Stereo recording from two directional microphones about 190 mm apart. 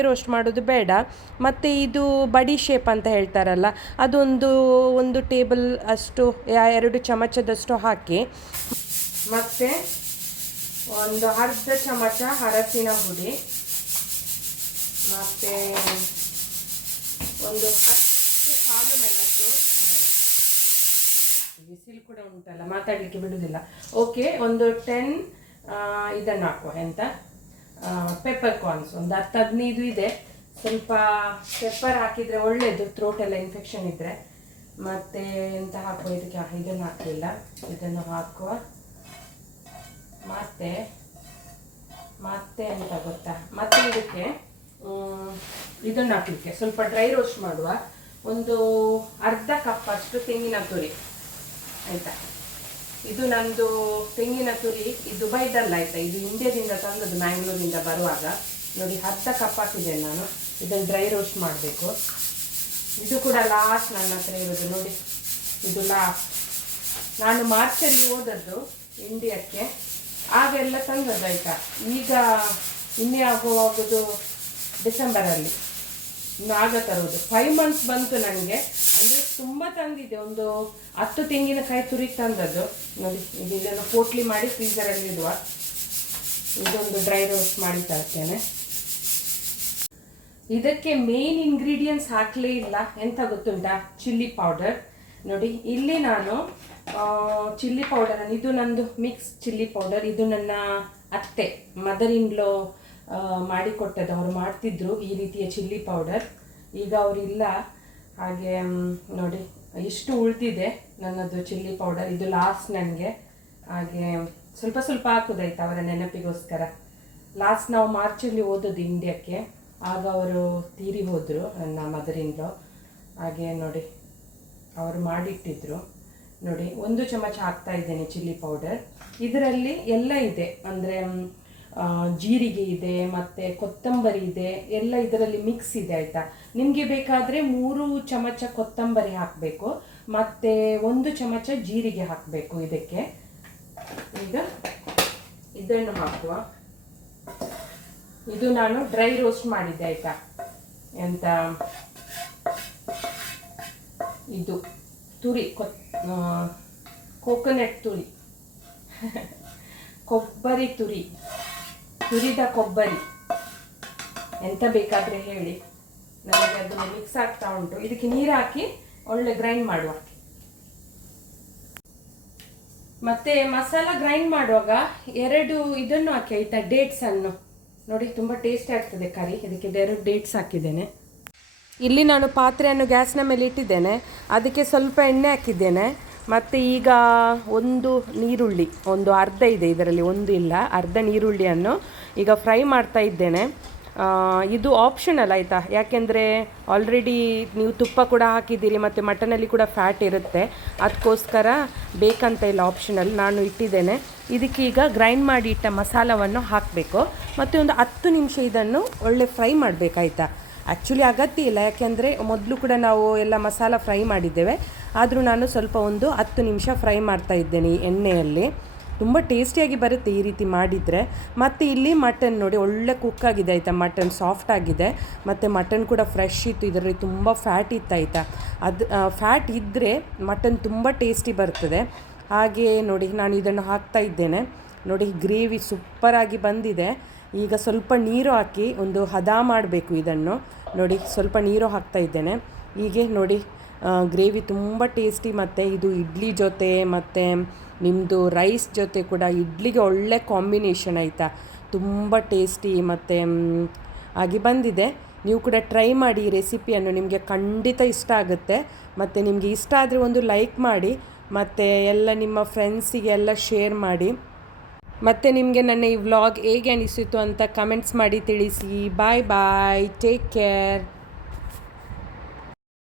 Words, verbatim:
Roast ಮಾಡೋದು ಬೇಡ. ಮತ್ತು ಇದು ಬಡಿ ಶೇಪ್ ಅಂತ ಹೇಳ್ತಾರಲ್ಲ, ಅದೊಂದು ಒಂದು ಟೇಬಲ್ ಅಷ್ಟು ಎರಡು ಚಮಚದಷ್ಟು ಹಾಕಿ, ಮತ್ತು ಒಂದು ಅರ್ಧ ಚಮಚ ಅರಸಿನ ಹುಡಿ, ಮತ್ತು ಒಂದು ಹತ್ತು ಕಾಳು ಮೆಣಸು, ಬಿಸಿಲು ಕೂಡ ಉಂಟಲ್ಲ ಮಾತಾಡಲಿಕ್ಕೆ ಬಿಡುವುದಿಲ್ಲ. ಓಕೆ, ಒಂದು ಟೆನ್ ಇದನ್ನು ಹಾಕುವ, ಎಂತ ಪೆಪ್ಪರ್ ಕಾರ್ನ್ಸ್ ಒಂದು ಹತ್ತು ಹದಿನೈದು ಇದೆ. ಸ್ವಲ್ಪ ಪೆಪ್ಪರ್ ಹಾಕಿದರೆ ಒಳ್ಳೆಯದು, ಥ್ರೋಟೆಲ್ಲ ಇನ್ಫೆಕ್ಷನ್ ಇದ್ದರೆ. ಮತ್ತು ಎಂತ ಹಾಕುವ ಇದಕ್ಕೆ, ಇದನ್ನು ಹಾಕಲಿಲ್ಲ, ಇದನ್ನು ಹಾಕುವ. ಮತ್ತು ಮತ್ತೆ ಎಂತ ಗೊತ್ತಾ, ಮತ್ತು ಇದಕ್ಕೆ ಇದನ್ನು ಹಾಕಲಿಕ್ಕೆ ಸ್ವಲ್ಪ ಡ್ರೈ ರೋಸ್ಟ್ ಮಾಡುವ. ಒಂದು ಅರ್ಧ ಕಪ್ಪಷ್ಟು ತೆಂಗಿನ ತುರಿ ಆಯಿತಾ. ಇದು ನಂದು ತೆಂಗಿನ ತುರಿ, ಇದು ದುಬೈದಲ್ಲ ಆಯಿತಾ, ಇದು ಇಂಡಿಯಾದಿಂದ ತಂದದ್ದು, ಮ್ಯಾಂಗ್ಳೂರಿಂದ ಬರುವಾಗ. ನೋಡಿ ಅರ್ಧ ಕಪ್ ಹಾಕಿದ್ದೇನೆ ನಾನು. ಇದನ್ನು ಡ್ರೈ ರೋಸ್ಟ್ ಮಾಡಬೇಕು. ಇದು ಕೂಡ ಲಾಸ್ಟ್ ನನ್ನ ಹತ್ರ ಇರೋದು ನೋಡಿ, ಇದು ಲಾಸ್ಟ್. ನಾನು ಮಾರ್ಚಲ್ಲಿ ಹೋದದ್ದು ಇಂಡಿಯಾಕ್ಕೆ, ಆಗೆಲ್ಲ ತಂದದ್ದು ಆಯಿತಾ. ಈಗ ಇನ್ನೇ ಆಗುವಾಗೋದು ಡಿಸೆಂಬರಲ್ಲಿ, ಇನ್ನು ಆಗ ತರೋದು. ಫೈವ್ ಮಂತ್ಸ್ ಬಂತು ನನಗೆ, ಅಂದರೆ ತುಂಬ ತಂದಿದೆ. ಒಂದು ಹತ್ತು ತೆಂಗಿನಕಾಯಿ ತುರಿ ತಂದದ್ದು ನೋಡಿ. ಇದು ಇದನ್ನು ಪೋಟ್ಲಿ ಮಾಡಿ ಫ್ರೀಸರಲ್ಲಿ ಇಡುವ. ಇದೊಂದು ಡ್ರೈ ರೋಸ್ಟ್ ಮಾಡಿ ತರ್ತೇನೆ. ಇದಕ್ಕೆ ಮೇನ್ ಇಂಗ್ರೀಡಿಯೆಂಟ್ಸ್ ಹಾಕಲೇ ಇಲ್ಲ, ಎಂತ ಗೊತ್ತುಂಟಾ, ಚಿಲ್ಲಿ ಪೌಡರ್. ನೋಡಿ ಇಲ್ಲಿ ನಾನು ಚಿಲ್ಲಿ ಪೌಡರ್, ಇದು ನಂದು ಮಿಕ್ಸ್ ಚಿಲ್ಲಿ ಪೌಡರ್. ಇದು ನನ್ನ ಅತ್ತೆ ಮದರ್ ಇನ್ ಲಾ ಮಾಡಿಕೊಟ್ಟದ್ದು, ಅವರು ಮಾಡ್ತಿದ್ರು ಈ ರೀತಿಯ ಚಿಲ್ಲಿ ಪೌಡರ್. ಈಗ ಅವರಿಲ್ಲ, ಹಾಗೆ ನೋಡಿ ಇಷ್ಟು ಉಳಿದಿದೆ ನನ್ನದು ಚಿಲ್ಲಿ ಪೌಡರ್. ಇದು ಲಾಸ್ಟ್ ನನಗೆ, ಹಾಗೆ ಸ್ವಲ್ಪ ಸ್ವಲ್ಪ ಹಾಕೋದಾಯ್ತು ಅವರ ನೆನಪಿಗೋಸ್ಕರ. ಲಾಸ್ಟ್ ನಾವು ಮಾರ್ಚಲ್ಲಿ ಓದೋದು ಇಂಡಿಯಾಕ್ಕೆ, ಆಗ ಅವರು ತೀರಿ ಹೋದರು ನನ್ನ ಮದರ್ ಇನ್ ಲಾ. ಹಾಗೆ ನೋಡಿ ಅವರು ಮಾಡಿಟ್ಟಿದ್ರು. ನೋಡಿ ಒಂದು ಚಮಚ ಹಾಕ್ತಾ ಇದ್ದೇನೆ ಚಿಲ್ಲಿ ಪೌಡರ್. ಇದರಲ್ಲಿ ಎಲ್ಲ ಇದೆ, ಅಂದರೆ ಜೀರಿಗೆ ಇದೆ, ಮತ್ತು ಕೊತ್ತಂಬರಿ ಇದೆ, ಎಲ್ಲ ಇದರಲ್ಲಿ ಮಿಕ್ಸ್ ಇದೆ ಆಯಿತಾ. ನಿಮಗೆ ಬೇಕಾದರೆ ಮೂರು ಚಮಚ ಕೊತ್ತಂಬರಿ ಹಾಕಬೇಕು, ಮತ್ತು ಒಂದು ಚಮಚ ಜೀರಿಗೆ ಹಾಕಬೇಕು ಇದಕ್ಕೆ. ಈಗ ಇದನ್ನು ಹಾಕುವ. ಇದು ನಾನು ಡ್ರೈ ರೋಸ್ಟ್ ಮಾಡಿದ್ದೆ ಆಯಿತಾ, ಎಂತ ಇದು ತುರಿ, ಕೋಕೋನಟ್ ತುರಿ, ಕೊಬ್ಬರಿ ತುರಿ, ತುರಿದ ಕೊಬ್ಬರಿ, ಎಂತ ಬೇಕಾದರೆ ಹೇಳಿ. ನನಗೆ ಅದನ್ನು ಮಿಕ್ಸ್ ಆಗ್ತಾ ಉಂಟು. ಇದಕ್ಕೆ ನೀರು ಹಾಕಿ ಒಳ್ಳೆ ಗ್ರೈಂಡ್ ಮಾಡುವ. ಮತ್ತು ಮಸಾಲ ಗ್ರೈಂಡ್ ಮಾಡುವಾಗ ಎರಡು ಇದನ್ನು ಹಾಕಿ ಆಯಿತಾ, ಡೇಟ್ಸನ್ನು. ನೋಡಿ ತುಂಬ ಟೇಸ್ಟಿ ಆಗ್ತದೆ ಕರಿ. ಇದಕ್ಕೆ ಎರಡು ಡೇಟ್ಸ್ ಹಾಕಿದ್ದೇನೆ. ಇಲ್ಲಿ ನಾನು ಪಾತ್ರೆಯನ್ನು ಗ್ಯಾಸ್ನ ಮೇಲೆ ಇಟ್ಟಿದ್ದೇನೆ, ಅದಕ್ಕೆ ಸ್ವಲ್ಪ ಎಣ್ಣೆ ಹಾಕಿದ್ದೇನೆ. ಮತ್ತು ಈಗ ಒಂದು ನೀರುಳ್ಳಿ, ಒಂದು ಅರ್ಧ ಇದೆ ಇದರಲ್ಲಿ, ಒಂದು ಇಲ್ಲ, ಅರ್ಧ ನೀರುಳ್ಳಿಯನ್ನು ಈಗ ಫ್ರೈ ಮಾಡ್ತಾ ಇದ್ದೇನೆ. ಇದು ಆಪ್ಷನಲ್ ಆಯಿತಾ, ಯಾಕೆಂದರೆ ಆಲ್ರೆಡಿ ನೀವು ತುಪ್ಪ ಕೂಡ ಹಾಕಿದ್ದೀರಿ ಮತ್ತು ಮಟನಲ್ಲಿ ಕೂಡ ಫ್ಯಾಟ್ ಇರುತ್ತೆ, ಅದಕ್ಕೋಸ್ಕರ ಬೇಕಂತ ಇಲ್ಲ, ಆಪ್ಷನಲ್ ನಾನು ಇಟ್ಟಿದ್ದೇನೆ. ಇದಕ್ಕೆ ಈಗ ಗ್ರೈಂಡ್ ಮಾಡಿ ಇಟ್ಟ ಮಸಾಲವನ್ನು ಹಾಕಬೇಕು. ಮತ್ತು ಒಂದು ಹತ್ತು ನಿಮಿಷ ಇದನ್ನು ಒಳ್ಳೆ ಫ್ರೈ ಮಾಡಬೇಕಾಯ್ತಾ. ಆ್ಯಕ್ಚುಲಿ ಅಗತ್ಯ ಇಲ್ಲ, ಯಾಕೆಂದರೆ ಮೊದಲು ಕೂಡ ನಾವು ಎಲ್ಲ ಮಸಾಲ ಫ್ರೈ ಮಾಡಿದ್ದೇವೆ. ಆದರೂ ನಾನು ಸ್ವಲ್ಪ ಒಂದು ಹತ್ತು ನಿಮಿಷ ಫ್ರೈ ಮಾಡ್ತಾ ಇದ್ದೇನೆ ಈ ಎಣ್ಣೆಯಲ್ಲಿ. ತುಂಬ ಟೇಸ್ಟಿಯಾಗಿ ಬರುತ್ತೆ ಈ ರೀತಿ ಮಾಡಿದರೆ. ಮತ್ತು ಇಲ್ಲಿ ಮಟನ್ ನೋಡಿ ಒಳ್ಳೆ ಕುಕ್ ಆಗಿದೆ ಆಯಿತಾ, ಮಟನ್ ಸಾಫ್ಟ್ ಆಗಿದೆ, ಮತ್ತು ಮಟನ್ ಕೂಡ ಫ್ರೆಶ್ ಇತ್ತು. ಇದರಲ್ಲಿ ತುಂಬ ಫ್ಯಾಟ್ ಇತ್ತು ಆಯಿತಾ. ಅದು ಫ್ಯಾಟ್ ಇದ್ದರೆ ಮಟನ್ ತುಂಬ ಟೇಸ್ಟಿ ಬರ್ತದೆ. ಹಾಗೆ ನೋಡಿ ನಾನು ಇದನ್ನು ಹಾಕ್ತಾ ಇದ್ದೇನೆ. ನೋಡಿ ಗ್ರೇವಿ ಸೂಪರಾಗಿ ಬಂದಿದೆ. ಈಗ ಸ್ವಲ್ಪ ನೀರು ಹಾಕಿ ಒಂದು ಹದ ಮಾಡಬೇಕು ಇದನ್ನು. ನೋಡಿ ಸ್ವಲ್ಪ ನೀರು ಹಾಕ್ತಾ ಇದ್ದೇನೆ. ಹೀಗೆ ನೋಡಿ ಗ್ರೇವಿ ತುಂಬ ಟೇಸ್ಟಿ, ಮತ್ತು ಇದು ಇಡ್ಲಿ ಜೊತೆ ಮತ್ತು ನಿಮ್ಮದು ರೈಸ್ ಜೊತೆ ಕೂಡ ಇಡ್ಲಿಗೆ ಒಳ್ಳೆ ಕಾಂಬಿನೇಷನ್ ಆಯಿತಾ, ತುಂಬ ಟೇಸ್ಟಿ ಮತ್ತು ಆಗಿ ಬಂದಿದೆ. ನೀವು ಕೂಡ ಟ್ರೈ ಮಾಡಿ ಈ ರೆಸಿಪಿಯನ್ನು, ನಿಮಗೆ ಖಂಡಿತ ಇಷ್ಟ ಆಗುತ್ತೆ. ಮತ್ತು ನಿಮಗೆ ಇಷ್ಟ ಆದರೆ ಒಂದು ಲೈಕ್ ಮಾಡಿ, ಮತ್ತು ಎಲ್ಲ ನಿಮ್ಮ ಫ್ರೆಂಡ್ಸಿಗೆ ಎಲ್ಲ ಶೇರ್ ಮಾಡಿ. ಮತ್ತು ನಿಮಗೆ ನನ್ನ ಈ ವ್ಲಾಗ್ ಹೇಗೆ ಅನಿಸಿತು ಅಂತ ಕಮೆಂಟ್ಸ್ ಮಾಡಿ ತಿಳಿಸಿ. ಬಾಯ್ ಬಾಯ್, ಟೇಕ್ ಕೇರ್.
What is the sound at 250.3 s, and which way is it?
A woman's voice, 15° right (ahead or behind).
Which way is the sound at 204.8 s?
10° right (ahead or behind).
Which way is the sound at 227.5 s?
20° right (ahead or behind).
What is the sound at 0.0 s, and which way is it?
A woman's voice, 5° right (ahead or behind).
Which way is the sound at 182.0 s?
20° right (ahead or behind).